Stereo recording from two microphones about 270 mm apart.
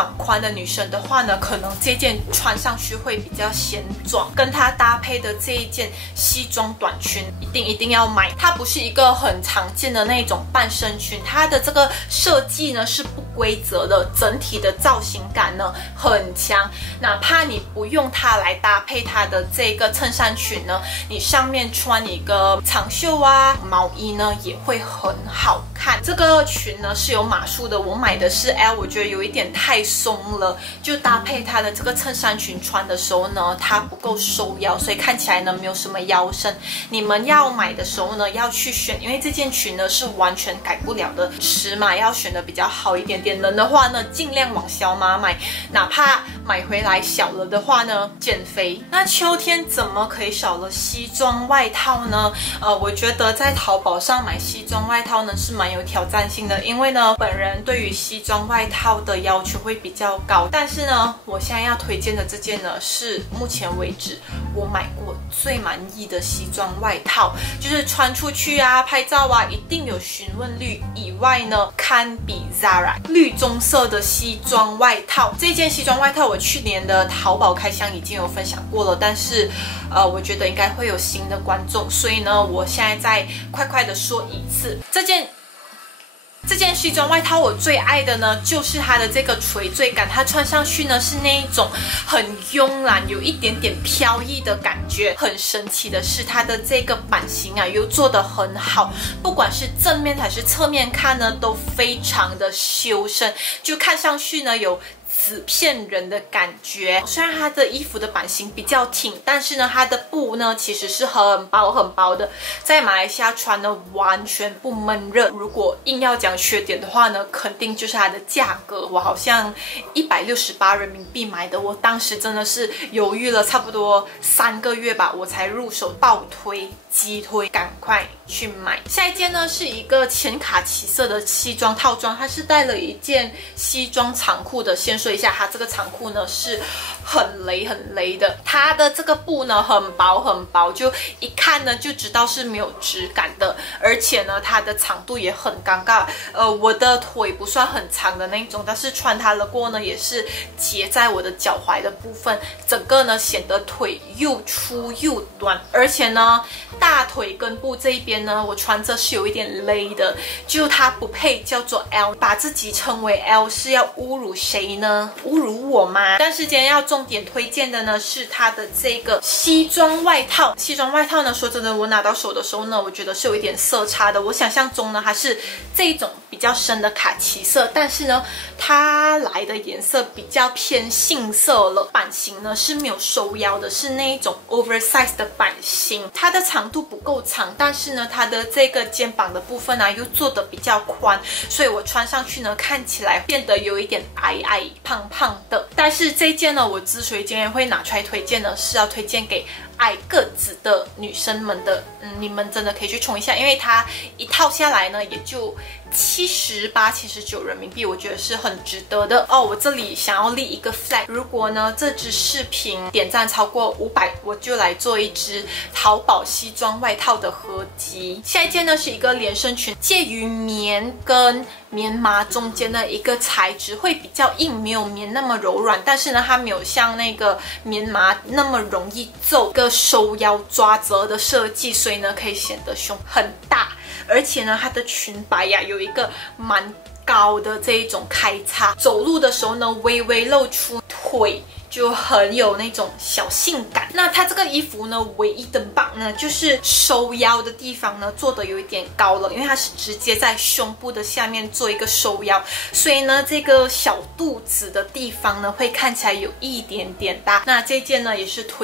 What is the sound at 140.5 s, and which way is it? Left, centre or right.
A woman's voice, centre.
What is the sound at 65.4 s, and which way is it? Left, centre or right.
Speech, centre.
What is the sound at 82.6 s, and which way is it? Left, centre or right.
A woman's voice, centre.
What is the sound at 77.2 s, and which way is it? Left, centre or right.
Speech, right.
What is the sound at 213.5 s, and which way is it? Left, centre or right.
Speech, right.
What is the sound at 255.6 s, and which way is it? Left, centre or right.
A woman's voice, centre.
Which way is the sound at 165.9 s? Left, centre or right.
Centre.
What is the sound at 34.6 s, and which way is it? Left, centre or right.
Speech, centre.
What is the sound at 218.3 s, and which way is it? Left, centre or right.
Speech, centre.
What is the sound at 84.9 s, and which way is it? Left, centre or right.
A woman's voice, centre.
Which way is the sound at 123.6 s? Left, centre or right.
Right.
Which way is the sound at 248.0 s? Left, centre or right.
Centre.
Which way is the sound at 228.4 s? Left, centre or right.
Centre.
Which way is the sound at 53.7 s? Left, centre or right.
Right.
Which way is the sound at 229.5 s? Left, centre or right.
Centre.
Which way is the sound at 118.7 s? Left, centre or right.
Centre.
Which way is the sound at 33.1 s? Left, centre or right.
Centre.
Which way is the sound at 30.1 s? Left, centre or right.
Centre.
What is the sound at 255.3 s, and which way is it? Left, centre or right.
A woman's voice, centre.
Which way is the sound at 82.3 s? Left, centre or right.
Centre.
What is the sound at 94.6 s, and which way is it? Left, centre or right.
A woman's voice, centre.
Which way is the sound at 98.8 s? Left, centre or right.
Centre.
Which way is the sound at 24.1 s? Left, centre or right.
Centre.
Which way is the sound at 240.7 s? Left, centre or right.
Centre.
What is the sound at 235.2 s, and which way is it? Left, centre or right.
A woman's voice, centre.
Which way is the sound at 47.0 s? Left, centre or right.
Centre.